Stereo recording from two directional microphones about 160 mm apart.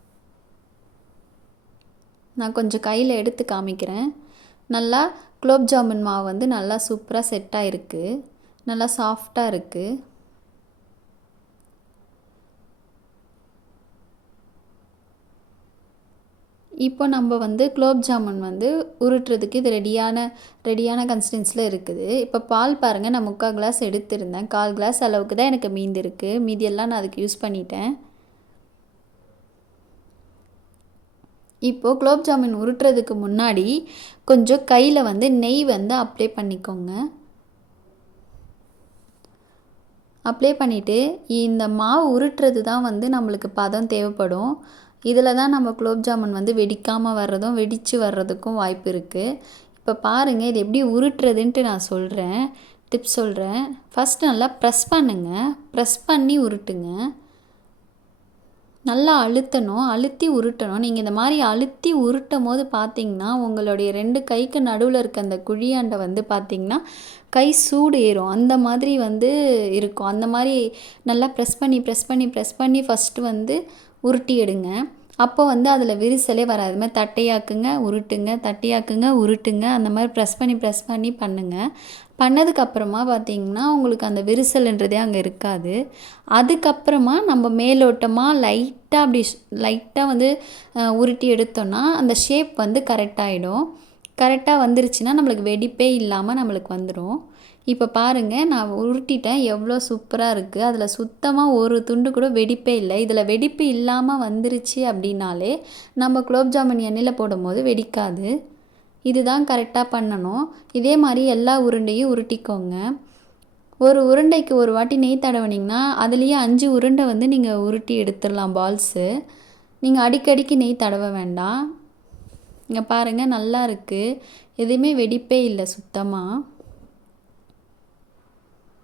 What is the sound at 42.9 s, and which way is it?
Speech, 20° right (ahead or behind).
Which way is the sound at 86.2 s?
35° right (ahead or behind).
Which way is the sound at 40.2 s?
25° right (ahead or behind).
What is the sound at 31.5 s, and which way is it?
Speech, 30° right (ahead or behind).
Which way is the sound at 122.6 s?
35° right (ahead or behind).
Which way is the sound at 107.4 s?
25° right (ahead or behind).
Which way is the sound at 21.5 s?
25° right (ahead or behind).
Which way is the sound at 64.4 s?
30° right (ahead or behind).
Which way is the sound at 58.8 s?
35° right (ahead or behind).